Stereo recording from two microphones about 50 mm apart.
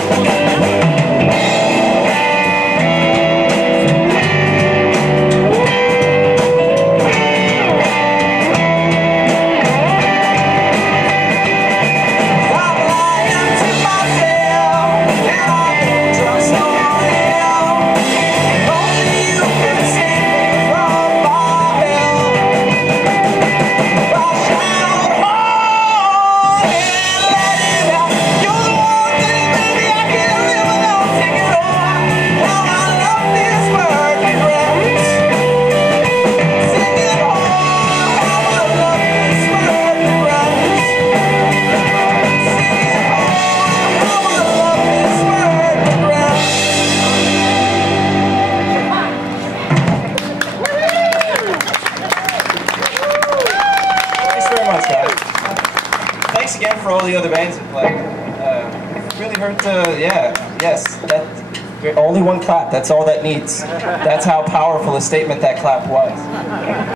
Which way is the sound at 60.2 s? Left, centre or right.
Centre.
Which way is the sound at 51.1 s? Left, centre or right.
Right.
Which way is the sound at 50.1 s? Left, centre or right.
Right.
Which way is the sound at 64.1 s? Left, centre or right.
Centre.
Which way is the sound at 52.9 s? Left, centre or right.
Right.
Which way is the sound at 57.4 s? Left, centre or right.
Centre.